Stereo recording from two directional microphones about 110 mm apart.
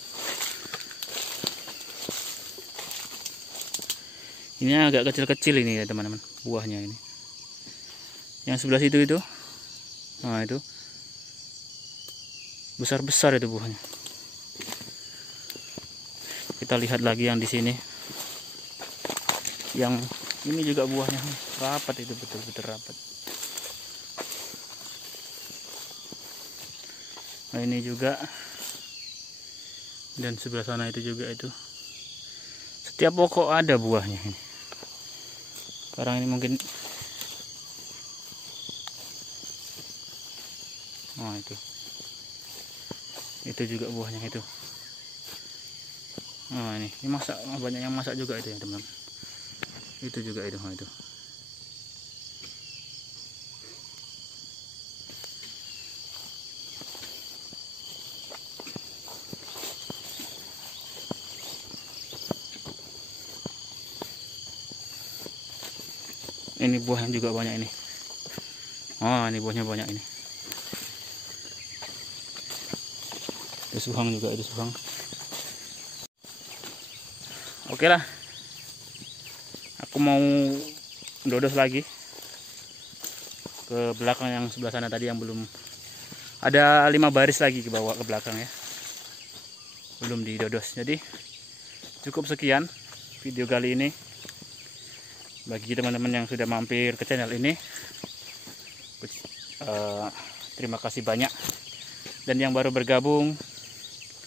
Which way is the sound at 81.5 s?
15° right (ahead or behind).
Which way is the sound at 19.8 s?
10° right (ahead or behind).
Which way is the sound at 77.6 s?
5° right (ahead or behind).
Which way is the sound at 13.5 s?
15° left (ahead or behind).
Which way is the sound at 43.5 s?
15° right (ahead or behind).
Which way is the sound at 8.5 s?
25° right (ahead or behind).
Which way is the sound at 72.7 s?
5° left (ahead or behind).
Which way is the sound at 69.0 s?
Centre (ahead or behind).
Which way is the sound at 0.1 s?
20° left (ahead or behind).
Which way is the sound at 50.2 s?
15° right (ahead or behind).